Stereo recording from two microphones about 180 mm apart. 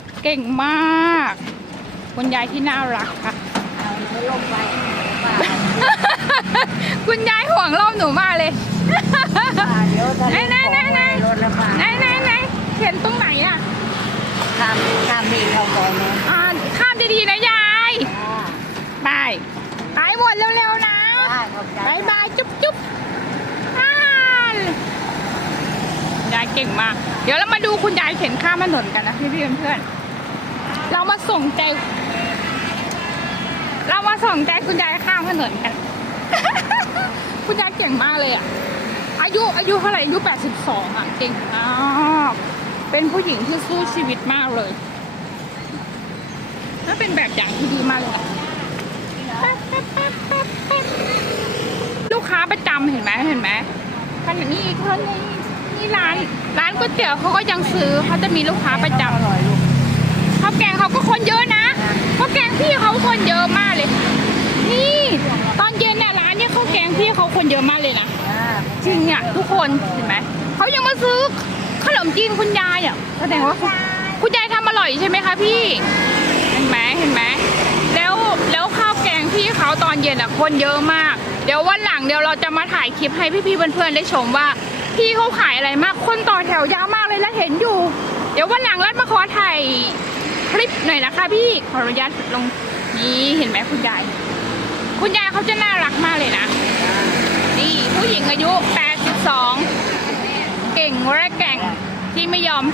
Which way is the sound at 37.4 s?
15° left (ahead or behind).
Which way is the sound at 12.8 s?
20° right (ahead or behind).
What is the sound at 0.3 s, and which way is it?
Speech, 5° right (ahead or behind).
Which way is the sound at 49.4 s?
35° left (ahead or behind).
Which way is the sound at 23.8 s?
10° left (ahead or behind).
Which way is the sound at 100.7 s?
10° left (ahead or behind).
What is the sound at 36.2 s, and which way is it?
Vehicle, 5° left (ahead or behind).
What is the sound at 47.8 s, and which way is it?
Speech, 20° left (ahead or behind).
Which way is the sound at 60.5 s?
Centre (ahead or behind).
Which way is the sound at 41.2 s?
25° left (ahead or behind).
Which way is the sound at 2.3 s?
5° right (ahead or behind).